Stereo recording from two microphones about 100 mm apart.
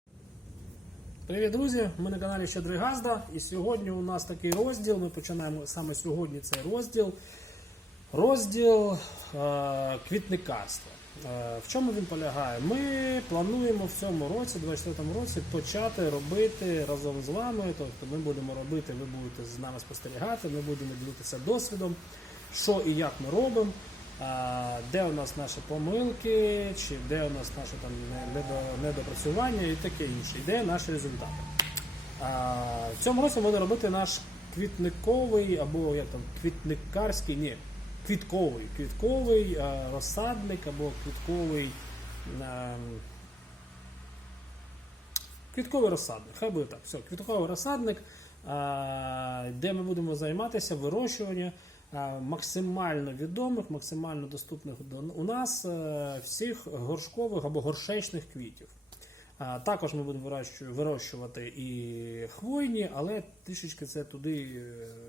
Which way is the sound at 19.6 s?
35° left (ahead or behind).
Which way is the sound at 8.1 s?
30° left (ahead or behind).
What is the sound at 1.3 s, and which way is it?
A man's voice, 35° left (ahead or behind).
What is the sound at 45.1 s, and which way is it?
Speech, 30° left (ahead or behind).